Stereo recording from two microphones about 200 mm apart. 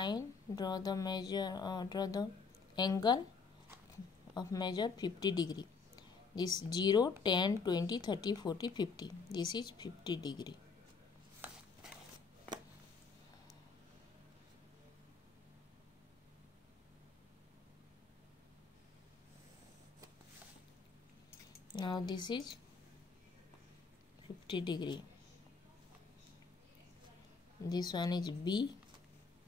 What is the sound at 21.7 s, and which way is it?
A woman's voice, 20° left (ahead or behind).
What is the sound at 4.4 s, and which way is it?
A woman's voice, 20° left (ahead or behind).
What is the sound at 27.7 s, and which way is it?
A woman's voice, 20° left (ahead or behind).